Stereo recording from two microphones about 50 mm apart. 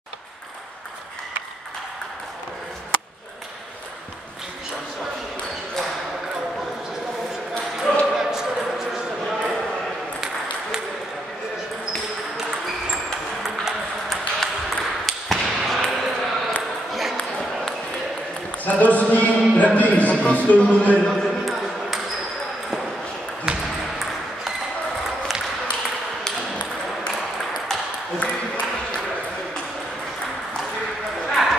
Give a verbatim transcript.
Sadowski Ratyński, stół numer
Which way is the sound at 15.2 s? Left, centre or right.
Centre.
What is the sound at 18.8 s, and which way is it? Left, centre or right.
Speech, left.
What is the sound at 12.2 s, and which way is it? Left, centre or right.
Ping, centre.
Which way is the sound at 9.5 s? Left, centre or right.
Centre.